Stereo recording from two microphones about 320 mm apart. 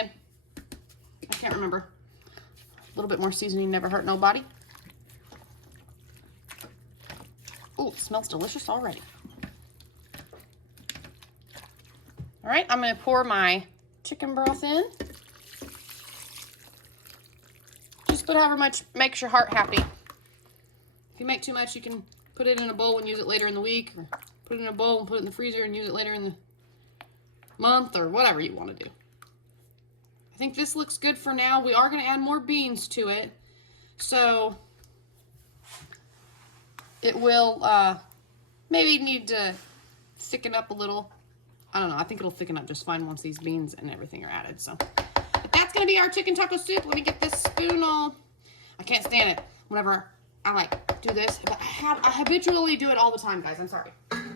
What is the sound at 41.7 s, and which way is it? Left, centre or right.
Speech, centre.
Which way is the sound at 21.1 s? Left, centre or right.
Centre.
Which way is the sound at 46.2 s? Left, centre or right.
Centre.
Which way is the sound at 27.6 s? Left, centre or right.
Centre.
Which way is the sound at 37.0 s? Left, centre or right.
Centre.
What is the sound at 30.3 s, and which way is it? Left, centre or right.
A woman's voice, centre.